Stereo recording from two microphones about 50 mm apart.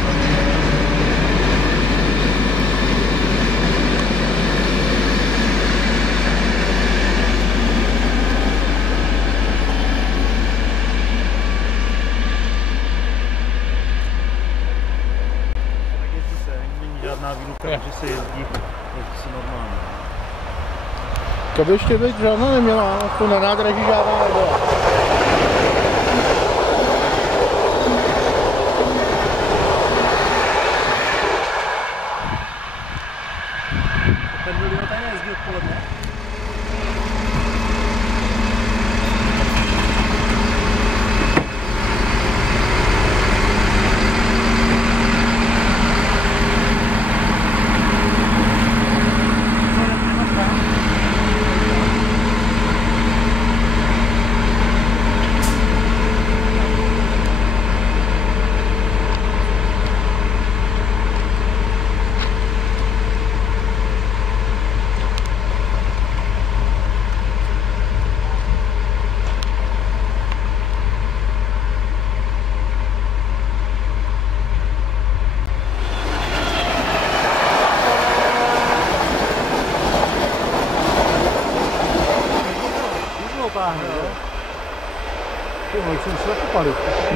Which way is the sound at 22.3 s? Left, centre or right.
Left.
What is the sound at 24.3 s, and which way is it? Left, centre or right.
Vehicle, centre.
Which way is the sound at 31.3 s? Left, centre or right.
Centre.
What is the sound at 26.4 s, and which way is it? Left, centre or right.
Train, left.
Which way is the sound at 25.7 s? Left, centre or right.
Left.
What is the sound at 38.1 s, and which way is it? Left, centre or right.
Vehicle, centre.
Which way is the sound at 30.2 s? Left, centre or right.
Left.